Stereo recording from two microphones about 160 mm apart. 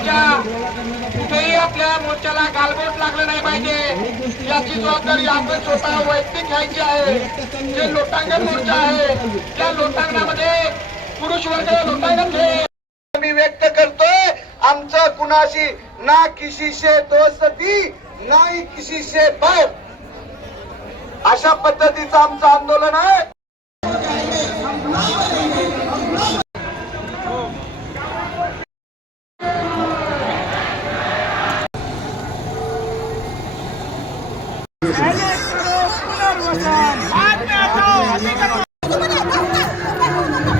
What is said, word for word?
कुठेही आपल्या मोर्चाला गालबोट लागलं नाही पाहिजे याची जबाबदारी आपण स्वतः वैयक्तिक घ्यायची आहे. जे लोटांगण मोर्चा आहे त्या लोटांगणामध्ये पुरुष वर्ग लोटांगण घे मी व्यक्त करतोय. आमचं कुणाशी ना किसी से दोस्ती नाही किसी से बैर अशा पद्धतीचं आमचं आंदोलन आहे. पुनर्वसन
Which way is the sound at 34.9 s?
15° left (ahead or behind).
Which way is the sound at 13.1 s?
90° left.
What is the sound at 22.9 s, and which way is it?
Speech, 15° left (ahead or behind).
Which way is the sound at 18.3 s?
90° right.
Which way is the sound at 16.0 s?
15° right (ahead or behind).